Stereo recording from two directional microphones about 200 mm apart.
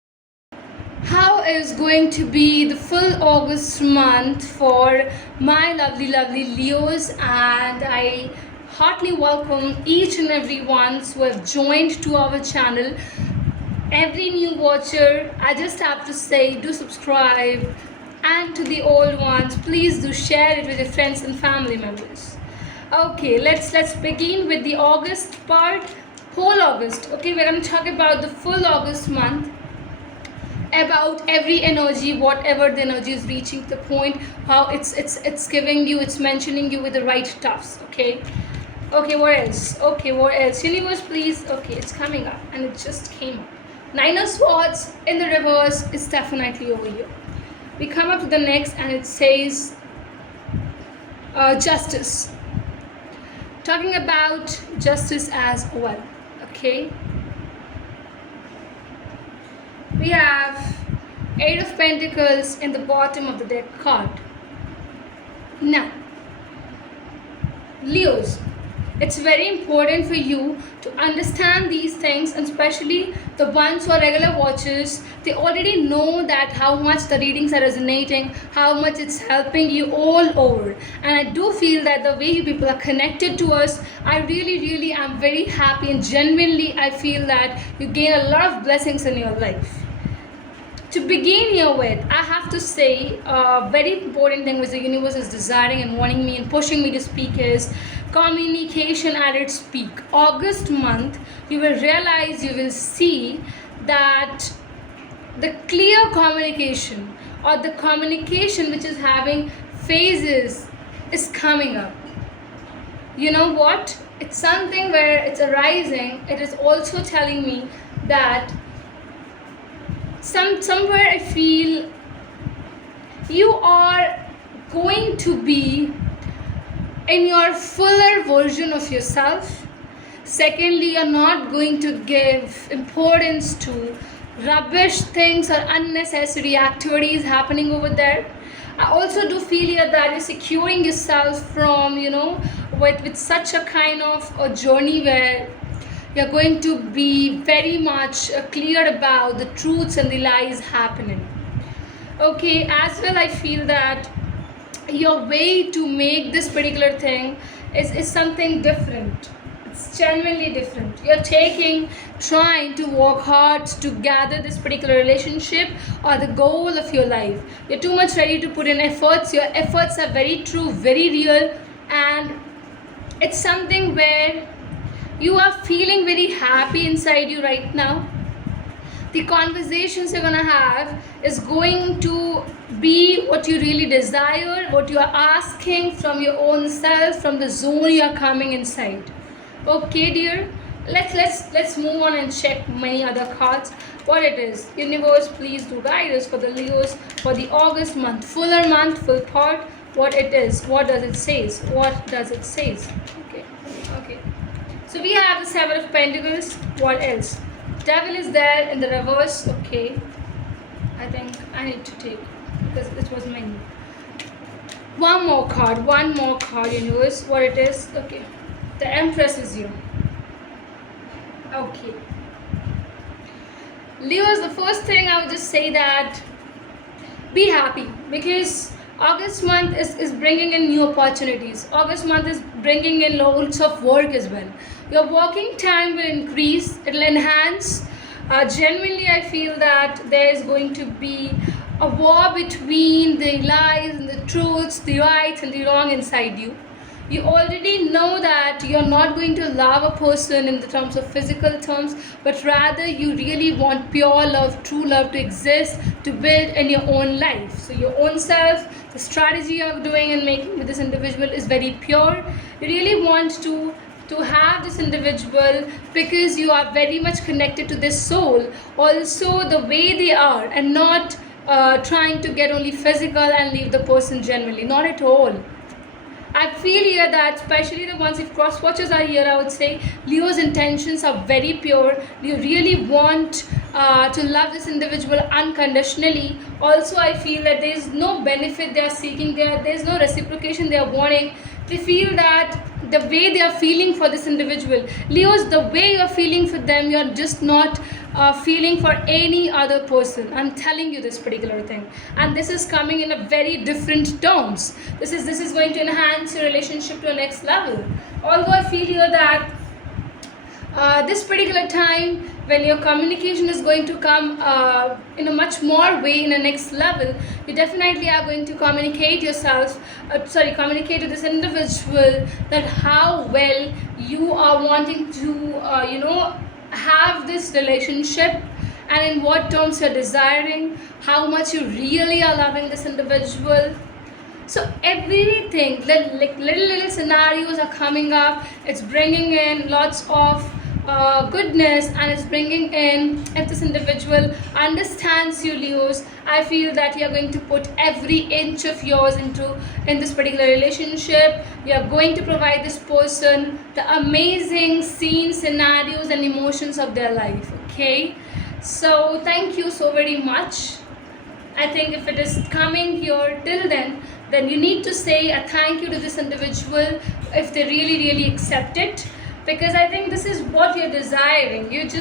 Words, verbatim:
How is going to be the full August month for my lovely, lovely Leos, and I heartily welcome each and every one who have joined to our channel. Every new watcher, I just have to say, do subscribe, and to the old ones, please do share it with your friends and family members. Okay, let's let's begin with the August part. Whole August. Okay, we're going to talk about the full August month, about every energy, whatever the energy is reaching the point, how it's it's it's giving you, it's mentioning you with the right stuffs. Okay, okay, what else? Okay, what else? Universe, please. Okay, it's coming up, and it just came up. Nine of Swords in the reverse is definitely over here. We come up to the next, and it says uh, justice. Talking about justice as well. Okay. We have Eight of Pentacles in the bottom of the deck card. Now, Leos, it's very important for you to understand these things, and especially the ones who are regular watchers. They already know that how much the readings are resonating, how much it's helping you all over. And I do feel that the way people are connected to us, I really, really am very happy, and genuinely I feel that you gain a lot of blessings in your life. To begin here with, I have to say a uh, very important thing which the universe is desiring and wanting me and pushing me to speak is communication at its peak. August month, you will realize, you will see that the clear communication or the communication which is having phases is coming up. You know what? It's something where it's arising. It is also telling me that Some somewhere I feel you are going to be in your fuller version of yourself. Secondly, you're not going to give importance to rubbish things or unnecessary activities happening over there. I also do feel here that you're securing yourself from, you know, with, with such a kind of a journey where you're going to be very much uh, clear about the truths and the lies happening. Okay, as well I feel that your way to make this particular thing is, is something different. It's genuinely different. You're taking, trying to work hard to gather this particular relationship or the goal of your life. You're too much ready to put in efforts. Your efforts are very true, very real, and it's something where you are feeling very happy inside you right now. The conversations you're gonna have is going to be what you really desire, what you are asking from your own self, from the zone you are coming inside. Okay, dear. Let's let's let's move on and check many other cards. What it is. Universe, please do guide us for the Leos for the August month. Fuller month, full part. What it is. What does it says? What does it says? Okay. Okay. So we have the Seven of Pentacles. What else? Devil is there in the reverse. Okay. I think I need to take because it was many. One more card. One more card, universe. What it is? Okay. The Empress is here. Okay. Leos, the first thing I would just say that be happy because August month is, is bringing in new opportunities. August month is bringing in loads of work as well. Your working time will increase. It will enhance. Uh, genuinely, I feel that there is going to be a war between the lies and the truths, the rights and the wrong inside you. You already know that you're not going to love a person in the terms of physical terms, but rather you really want pure love, true love to exist, to build in your own life. So your own self, the strategy you're doing and making with this individual is very pure. You really want to to have this individual because you are very much connected to this soul, also the way they are, and not uh, trying to get only physical and leave the person genuinely, not at all. I feel here that especially the ones if cross watchers are here, I would say Leo's intentions are very pure. You really want uh, to love this individual unconditionally. Also, I feel that there is no benefit they are seeking there. There is no reciprocation they are wanting. They feel that the way they are feeling for this individual, Leos, the way you are feeling for them, you are just not uh, feeling for any other person. I'm telling you this particular thing, and this is coming in a very different terms. This is this is going to enhance your relationship to a next level. Although I feel here that uh, this particular time when your communication is going to come uh, in a much more way in a next level, you definitely are going to communicate yourself, uh, sorry, communicate to this individual that how well you are wanting to, uh, you know, have this relationship and in what terms you're desiring, how much you really are loving this individual. So everything, like little, little scenarios are coming up. It's bringing in lots of Uh, goodness, and it's bringing in, if this individual understands you, Leos, I feel that you're going to put every inch of yours into in this particular relationship. You're going to provide this person the amazing scenes, scenarios and emotions of their life. Okay, so thank you so very much. I think if it is coming here till then, then you need to say a thank you to this individual if they really really accept it, because I think this is what you're desiring. You just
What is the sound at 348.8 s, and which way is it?
A woman's voice, 55° left (ahead or behind).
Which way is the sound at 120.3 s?
55° left (ahead or behind).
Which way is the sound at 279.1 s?
55° left (ahead or behind).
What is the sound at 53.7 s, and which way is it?
A woman's voice, 55° left (ahead or behind).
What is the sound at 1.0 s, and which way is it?
A woman's voice, 55° left (ahead or behind).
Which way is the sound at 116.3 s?
50° left (ahead or behind).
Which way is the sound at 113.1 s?
55° left (ahead or behind).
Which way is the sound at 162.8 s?
50° left (ahead or behind).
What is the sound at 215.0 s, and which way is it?
A woman's voice, 55° left (ahead or behind).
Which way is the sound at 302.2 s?
55° left (ahead or behind).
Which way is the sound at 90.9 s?
55° left (ahead or behind).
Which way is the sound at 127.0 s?
50° left (ahead or behind).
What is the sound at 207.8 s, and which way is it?
A woman's voice, 55° left (ahead or behind).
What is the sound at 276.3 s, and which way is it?
A woman's voice, 55° left (ahead or behind).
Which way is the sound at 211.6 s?
50° left (ahead or behind).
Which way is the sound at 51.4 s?
50° left (ahead or behind).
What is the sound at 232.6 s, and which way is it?
A woman's voice, 55° left (ahead or behind).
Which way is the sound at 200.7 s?
55° left (ahead or behind).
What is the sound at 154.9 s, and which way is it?
A woman's voice, 55° left (ahead or behind).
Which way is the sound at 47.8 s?
50° left (ahead or behind).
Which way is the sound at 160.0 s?
60° left (ahead or behind).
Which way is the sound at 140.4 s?
55° left (ahead or behind).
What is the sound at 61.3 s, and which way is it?
A woman's voice, 50° left (ahead or behind).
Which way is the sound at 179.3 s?
55° left (ahead or behind).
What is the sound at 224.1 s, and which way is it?
A woman's voice, 55° left (ahead or behind).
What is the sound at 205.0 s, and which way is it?
A woman's voice, 55° left (ahead or behind).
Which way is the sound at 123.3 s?
50° left (ahead or behind).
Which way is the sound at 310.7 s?
55° left (ahead or behind).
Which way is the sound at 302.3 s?
55° left (ahead or behind).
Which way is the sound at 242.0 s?
55° left (ahead or behind).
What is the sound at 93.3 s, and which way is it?
A woman's voice, 55° left (ahead or behind).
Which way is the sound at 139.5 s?
55° left (ahead or behind).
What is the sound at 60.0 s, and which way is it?
Speech, 55° left (ahead or behind).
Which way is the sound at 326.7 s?
50° left (ahead or behind).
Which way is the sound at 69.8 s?
50° left (ahead or behind).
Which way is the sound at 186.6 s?
55° left (ahead or behind).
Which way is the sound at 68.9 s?
55° left (ahead or behind).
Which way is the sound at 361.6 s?
55° left (ahead or behind).